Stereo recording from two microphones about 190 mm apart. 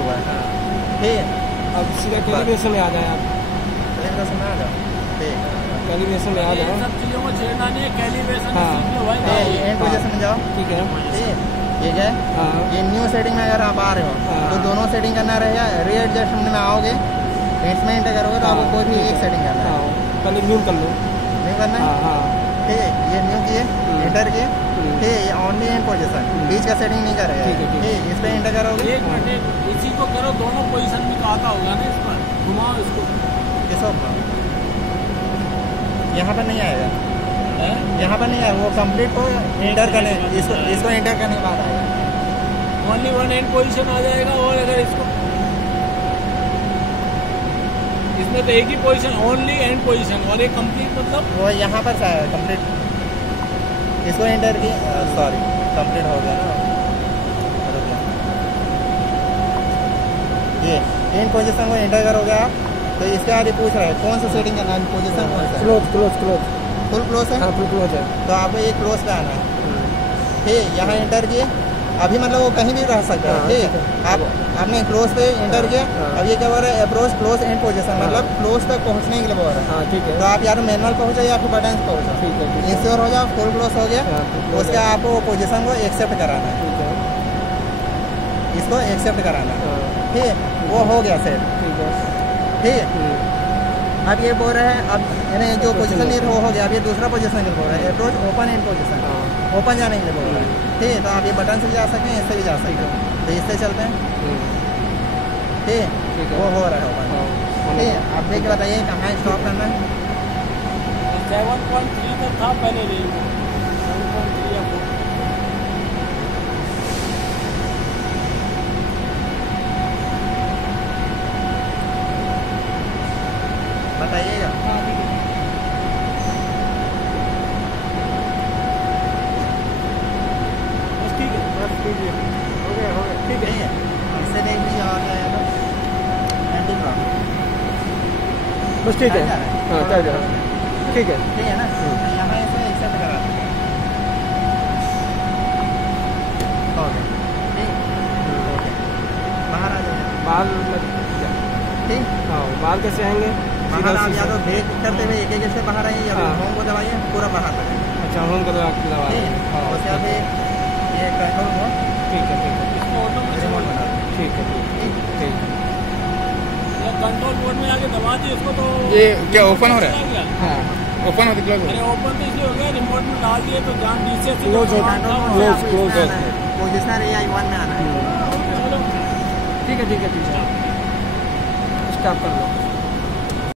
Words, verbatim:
ठीक, अब सीधा कैलिब्रेशन में आ जाए आप, कैलिब्रेशन में आ जाओ। ठीक, कैलिब्रेशन में आ जाओ, सब चीजों को छेड़ना नहीं है, कैलिब्रेशन हाँ पोजीशन में जाओ। ठीक है, ठीक है। हाँ, ये न्यू सेटिंग में अगर आप आ रहे हो तो दोनों सेटिंग करना रहेगा। रीएडजस्टमेंट में आओगे, इंस्ट्रूमेंट करोगे तो आपको कोई भी एक सेटिंग करना है। पहले न्यू कर लो, न्यू करना है। ठीक है, ये न्यू किए, एंटर किए। ठीक है, ये ऑनली एंड पोजीशन, बीच का सेटिंग नहीं करेगा। ठीक है, इस पे एंटर करोगे, इसी को करो, दोनों पोजीशन में आता होगा ना, इस पर घुमाओ इसको, इसको यहाँ पर नहीं आएगा, यहाँ पर नहीं आएगा, वो कंप्लीट को एंटर करने, इसको इसको एंटर करने के बाद आएगा, ओनली वन एंड पोजीशन आ जाएगा। और अगर इसको, इसमें तो एक ही पोजीशन, ओनली एंड पोजीशन, और एक कंप्लीट मतलब वो यहाँ पर आएगा कंप्लीट, इसको एंटर की, सॉरी कंप्लीट हो गया ना, ये एंड पोजीशन को एंटर करोगे आप तो इसके आगे पूछ रहा है कौन सा सेटिंग करना है, पोजीशन कौन सा, close close close full close है। हाँ, फुल क्लोज है, तो आपको ये क्लोज पे आना है। ठीक, यहाँ एंटर किए, अभी मतलब वो कहीं भी रह सकता है। ठीक है, आप आपने क्लोज पे एंटर किया, अब ये क्या बोल रहा है, अप्रोच क्लोज एंड पोजीशन, मतलब क्लोज तक पहुंचने के लिए बोल रहा है। ठीक है, तो आप या तो मैनुअल पहुंचो या फिर बटन पहुंचो। ठीक है, इंश्योर हो जाओ, फुल क्लोज हो गया, उसके आपको पोजीशन को एक्सेप्ट कराना है। ठीक है, इसको एक्सेप्ट कराना है। ठीक है, वो हो गया सेट। ठीक है, ठीक है, अब ये बोल रहे हैं, अब यानी जो पोजीशन नहीं वो हो गया, अब ये दूसरा पोजीशन के लिए बोल रहा है, approach open and position, open जाने के लिए बोल रहा है। ठीक है, तो आप ये बटन से भी जा सकते हैं, इससे भी जा सकते हैं, तो इससे चलते हैं। ठीक है, वो हो रहा है ओपन। ठीक है, आप देख के बताइए कहाँ स्टॉप करना है। सेवन पॉइंट थ्री तक था पहले, सेवन पॉइंट थ्री या फोर। बताइएगा। बस ठीक है, बस कीजिए, हो गया हो गया। ठीक है, इससे देख लीजिए और बस ठीक है। हाँ, चल जाओ। ठीक है, ठीक है ना, यहाँ इसे एक्सेप्ट करा हो गया। ठीक, ओके, बाहर आ जाए, बाहर। ठीक, हाँ, बाहर कैसे आएंगे, बाहर आप या तो ब्रेक करते हुए एक एक से बाहर आइए, या होम को दबाइए, पूरा बाहर लगाइए। अच्छा, होम को दबाइए, उसके बाद ये कंट्रोल मोड। ठीक है, ठीक है, इसको ऑटोमेटिक रिमोट बना दो। ठीक है, ठीक ठीक है, कंट्रोल मोड में आके दबा दिए इसको, तो ये क्या ओपन हो रहा है। हाँ, ओपन होती क्लोज। अरे ओपन तो इसलिए हो गया, रिमोट में डाल दिए तो जान नीचे से क्लोज होता है, क्लोज क्लोज होता है, पोजीशन ए आई वन में आना है। ठीक है, ठीक है, ठीक है, स्टॉप कर लो।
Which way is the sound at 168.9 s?
45° right (ahead or behind).